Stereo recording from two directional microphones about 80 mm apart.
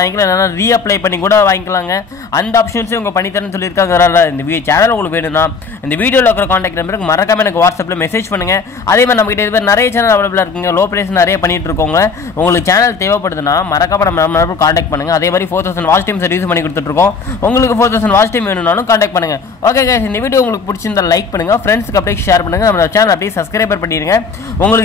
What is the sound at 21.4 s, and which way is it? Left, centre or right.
Speech, left.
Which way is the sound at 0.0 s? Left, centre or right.
Left.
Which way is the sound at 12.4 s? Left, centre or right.
Left.